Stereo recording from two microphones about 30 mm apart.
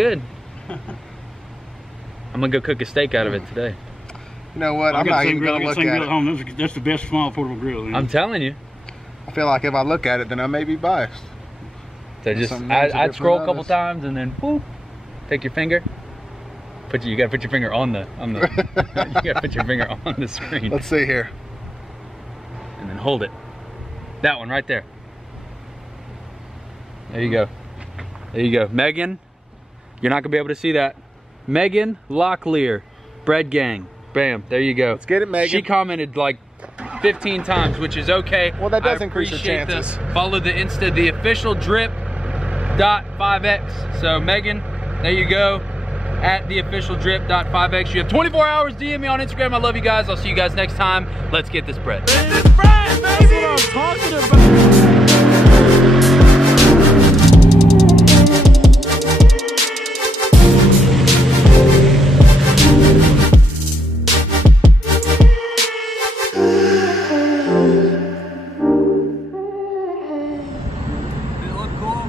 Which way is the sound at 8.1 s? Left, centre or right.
Centre.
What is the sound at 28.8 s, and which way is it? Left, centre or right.
Speech, right.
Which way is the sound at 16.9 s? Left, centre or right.
Centre.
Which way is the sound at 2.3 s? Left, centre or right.
Centre.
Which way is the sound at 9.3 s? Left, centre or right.
Left.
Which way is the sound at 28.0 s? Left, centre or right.
Centre.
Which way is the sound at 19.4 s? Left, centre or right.
Centre.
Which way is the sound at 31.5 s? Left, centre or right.
Right.